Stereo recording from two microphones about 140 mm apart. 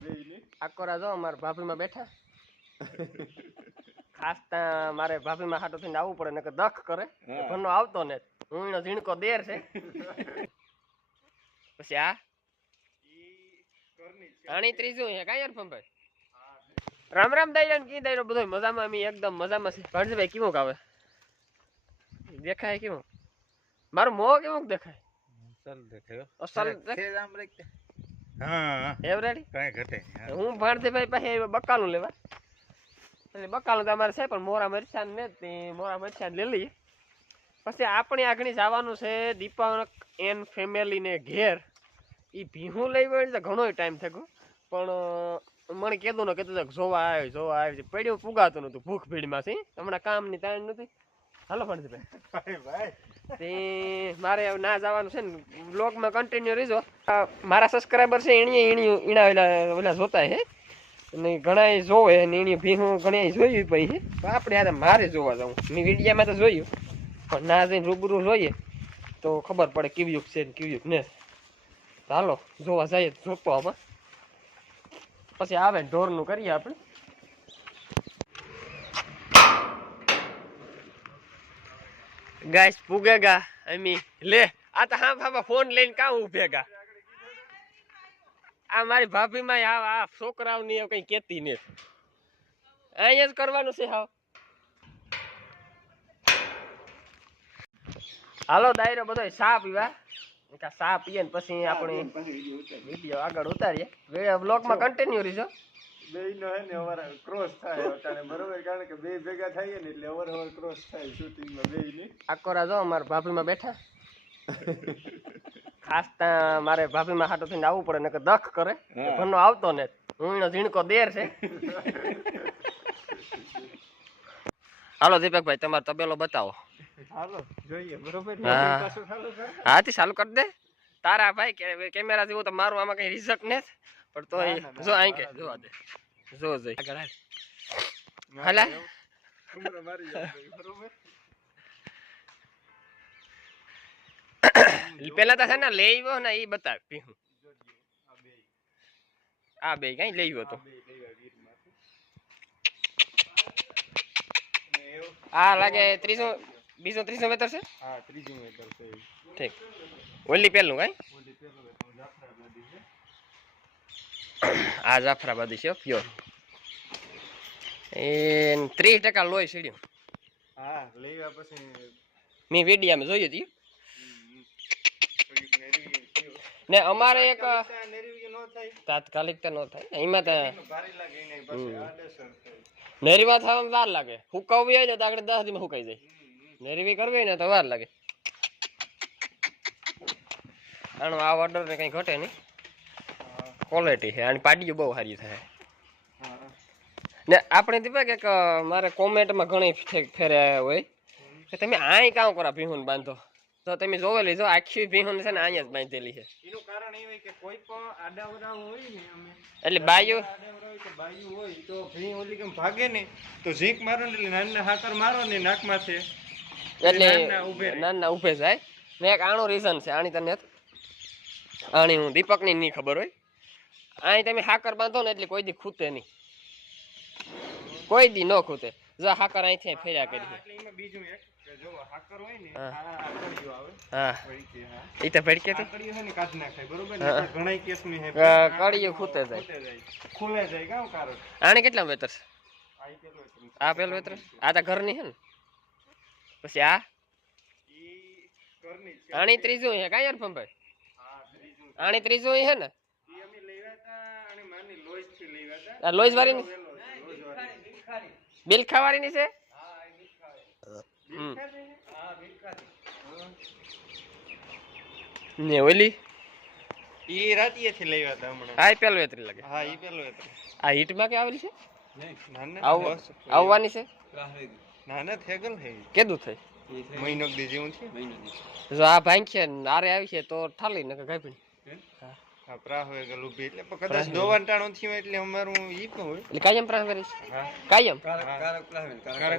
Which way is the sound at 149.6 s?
15° right (ahead or behind).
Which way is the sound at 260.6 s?
25° right (ahead or behind).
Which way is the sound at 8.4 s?
10° left (ahead or behind).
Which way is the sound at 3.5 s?
45° left (ahead or behind).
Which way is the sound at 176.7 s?
45° right (ahead or behind).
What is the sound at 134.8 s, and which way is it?
Speech, 25° right (ahead or behind).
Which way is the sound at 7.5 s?
10° right (ahead or behind).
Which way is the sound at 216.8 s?
35° right (ahead or behind).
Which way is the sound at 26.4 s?
5° left (ahead or behind).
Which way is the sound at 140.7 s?
20° left (ahead or behind).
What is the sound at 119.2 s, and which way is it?
Speech, 10° right (ahead or behind).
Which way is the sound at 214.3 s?
90° right.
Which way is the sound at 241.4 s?
25° right (ahead or behind).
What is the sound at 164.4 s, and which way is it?
Speech, 20° right (ahead or behind).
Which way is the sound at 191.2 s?
15° right (ahead or behind).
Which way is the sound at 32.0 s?
5° right (ahead or behind).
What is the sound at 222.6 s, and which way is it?
A man's voice, 15° right (ahead or behind).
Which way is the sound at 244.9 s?
35° right (ahead or behind).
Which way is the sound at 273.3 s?
50° right (ahead or behind).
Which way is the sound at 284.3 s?
90° right.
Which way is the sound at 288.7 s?
85° right.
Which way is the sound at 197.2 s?
20° right (ahead or behind).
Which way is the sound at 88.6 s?
20° right (ahead or behind).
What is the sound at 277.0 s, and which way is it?
A man's voice, 75° right (ahead or behind).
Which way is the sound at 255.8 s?
35° right (ahead or behind).